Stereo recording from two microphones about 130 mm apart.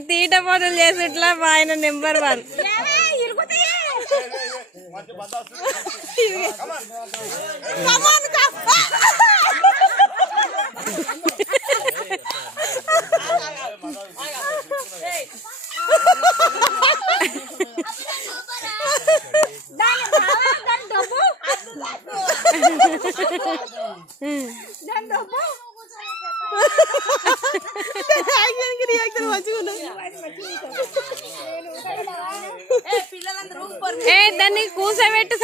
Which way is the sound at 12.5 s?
25° left (ahead or behind).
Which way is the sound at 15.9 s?
30° left (ahead or behind).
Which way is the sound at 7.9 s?
45° left (ahead or behind).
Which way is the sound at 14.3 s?
15° left (ahead or behind).